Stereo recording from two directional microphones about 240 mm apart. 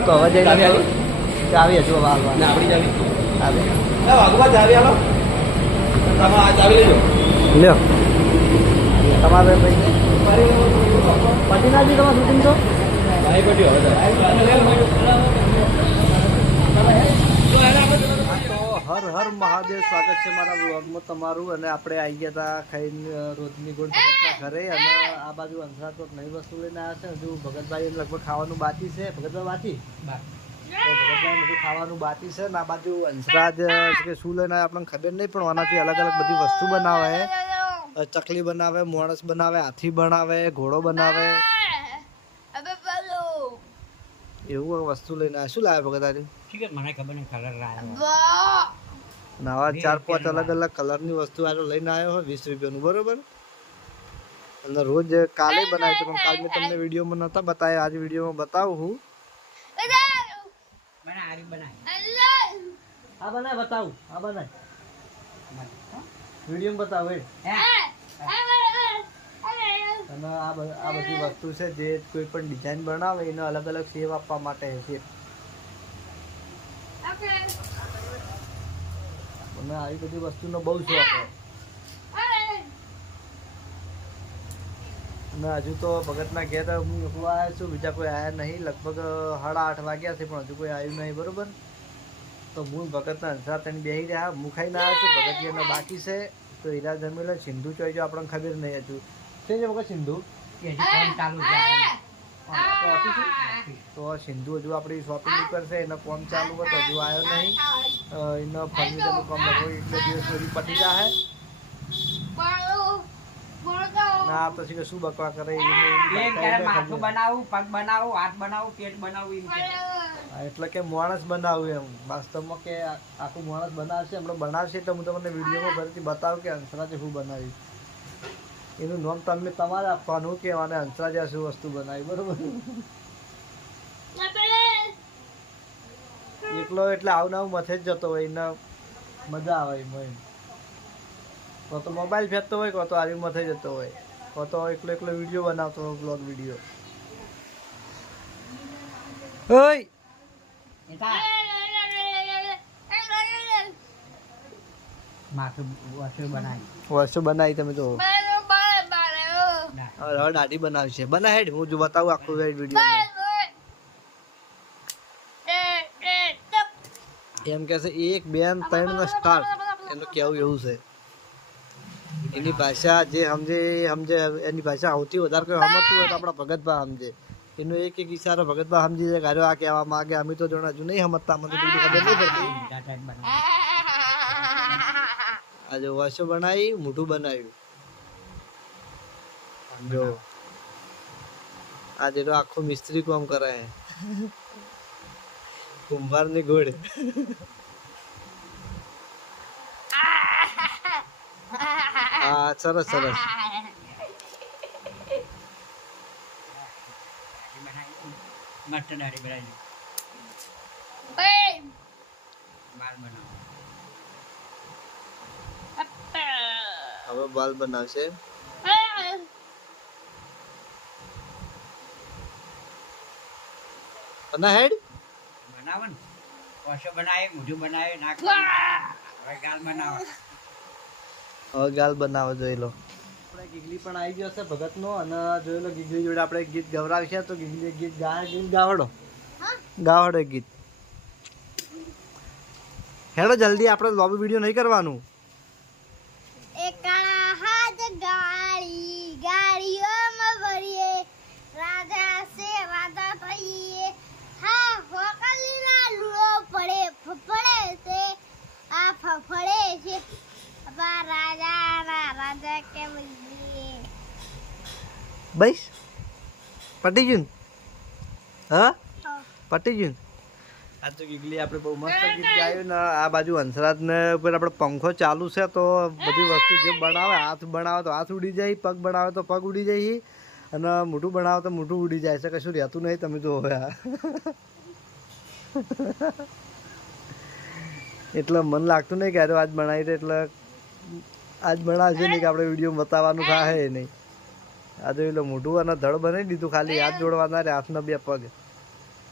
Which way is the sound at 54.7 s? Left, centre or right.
Left.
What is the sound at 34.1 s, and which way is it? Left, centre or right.
Speech, centre.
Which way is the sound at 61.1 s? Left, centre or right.
Right.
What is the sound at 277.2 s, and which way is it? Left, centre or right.
A man's voice, centre.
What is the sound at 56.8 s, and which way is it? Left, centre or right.
A man's voice, left.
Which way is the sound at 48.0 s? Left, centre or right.
Centre.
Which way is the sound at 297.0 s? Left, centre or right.
Centre.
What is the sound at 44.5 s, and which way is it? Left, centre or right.
Speech, centre.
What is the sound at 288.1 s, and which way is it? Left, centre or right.
A man's voice, centre.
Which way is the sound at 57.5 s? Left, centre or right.
Centre.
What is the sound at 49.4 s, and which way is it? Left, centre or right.
A man's voice, centre.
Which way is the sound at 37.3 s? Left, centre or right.
Centre.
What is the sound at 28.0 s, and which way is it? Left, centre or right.
Speech, centre.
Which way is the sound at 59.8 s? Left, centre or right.
Centre.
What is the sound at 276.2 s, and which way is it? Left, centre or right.
Speech, centre.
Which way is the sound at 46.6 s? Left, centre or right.
Left.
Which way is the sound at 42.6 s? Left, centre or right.
Centre.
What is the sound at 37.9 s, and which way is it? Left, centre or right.
Speech, left.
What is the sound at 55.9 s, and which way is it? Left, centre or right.
A child's voice, centre.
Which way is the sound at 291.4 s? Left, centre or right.
Centre.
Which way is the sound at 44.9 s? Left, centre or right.
Left.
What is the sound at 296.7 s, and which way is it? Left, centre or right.
Speech, centre.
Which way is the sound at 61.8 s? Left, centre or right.
Right.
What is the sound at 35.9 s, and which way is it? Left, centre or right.
Speech, centre.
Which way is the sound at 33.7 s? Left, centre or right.
Centre.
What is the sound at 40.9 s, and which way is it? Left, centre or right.
Baby cry, centre.